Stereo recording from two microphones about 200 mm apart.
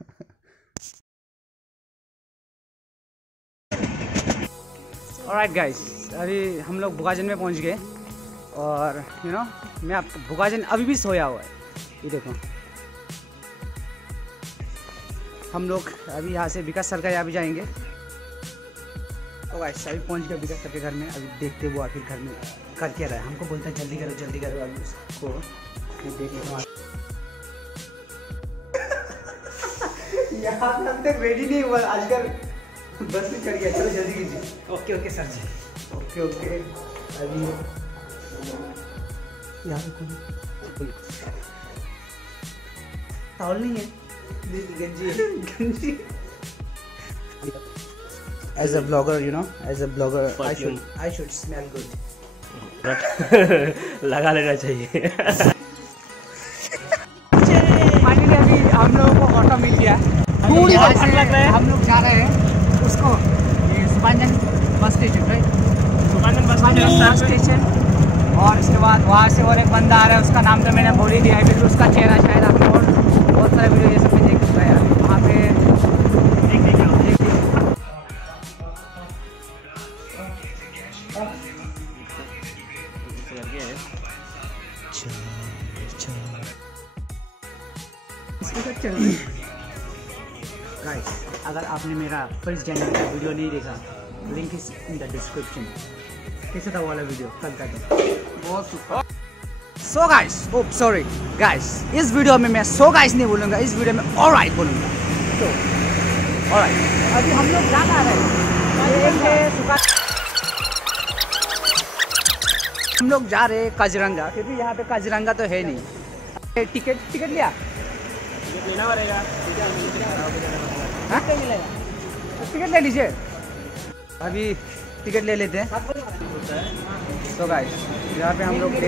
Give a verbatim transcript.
Alright guys, अभी हम लोग भुगाजन में पहुंच गए और यू नो मैं आपको भुगाजन अभी भी सोया हुआ है। ये देखो, हम लोग अभी यहाँ से विकास सर का यहाँ भी जाएंगे। तो गाइस अभी पहुंच गए विकास सर के घर में। अभी देखते वो आखिर घर में कर क्या रहा है। हमको बोलता है जल्दी करो जल्दी करो। अभी उसको मैं देख लेता हूँ। यहाँ पे अभी तक रेडी नहीं हुआ, आजकल बस में चढ़ गया। चलो जल्दी कीजिए। ओके ओके सर जी, ओके ओके। अभी यहाँ पे टॉवल नहीं है, गंजी गंजी। As a vlogger, you know, as a vlogger, I should I should smell good. लगा लेना चाहिए। फाइनली अभी हम लोगों को ऑटो मिल गया। हम लोग जा रहे हैं उसको सुभानजन bus station, right? सुभानजन bus station. और इसके बाद वहाँ से और एक बंदा आ रहा है, उसका नाम तो मैंने बोल ही दिया है। फिर उसका चेहरा शायद आपने और बहुत सारे वीडियो ये सब में देख सकता है। वहाँ पे गाइस, अगर आपने मेरा फर्स्ट जनवरी का वीडियो नहीं देखा, link is in the description. कैसा था वाला वीडियो कल का? बहुत super. So guys, oh sorry guys, इस वीडियो में मैं सो गाइस नहीं बोलूँगा, इस वीडियो में ऑलराइट बोलूँगा। तो ऑलराइट, अभी हम लोग जा रहे हैं, हम लोग जा रहे हैं काजीरंगा, क्योंकि यहाँ पे काजीरंगा तो है नहीं। टिकट टिकट लिया लेना पड़ेगा। टिकट ले लीजिए, अभी टिकट ले लेते हैं। तो गाइस यहाँ पे हम लोग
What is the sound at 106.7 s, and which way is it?
Speech, 50° left (ahead or behind).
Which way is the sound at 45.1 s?
Centre (ahead or behind).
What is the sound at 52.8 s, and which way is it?
A man's voice, centre (ahead or behind).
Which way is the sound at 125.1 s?
Centre (ahead or behind).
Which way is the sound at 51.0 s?
Centre (ahead or behind).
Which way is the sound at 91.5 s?
10° right (ahead or behind).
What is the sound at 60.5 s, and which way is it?
Speech, 25° left (ahead or behind).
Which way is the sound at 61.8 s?
15° right (ahead or behind).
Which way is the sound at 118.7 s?
20° left (ahead or behind).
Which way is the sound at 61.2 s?
Centre (ahead or behind).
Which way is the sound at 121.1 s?
Centre (ahead or behind).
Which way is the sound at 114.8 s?
5° left (ahead or behind).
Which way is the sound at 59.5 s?
20° right (ahead or behind).